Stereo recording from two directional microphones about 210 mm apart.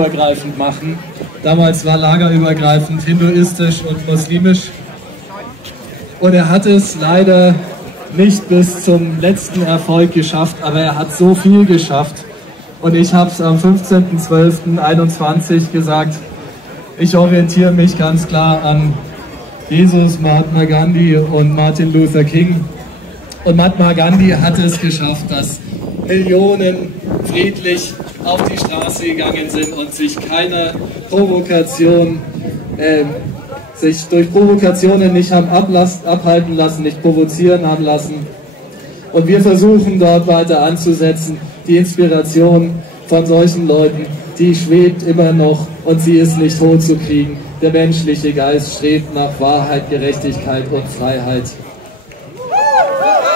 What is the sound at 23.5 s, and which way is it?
A man's voice, 45° left (ahead or behind).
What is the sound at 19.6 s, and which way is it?
A man's voice, 40° left (ahead or behind).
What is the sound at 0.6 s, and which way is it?
A man's voice, 45° right (ahead or behind).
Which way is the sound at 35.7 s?
45° left (ahead or behind).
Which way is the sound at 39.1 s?
45° left (ahead or behind).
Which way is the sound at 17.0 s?
10° left (ahead or behind).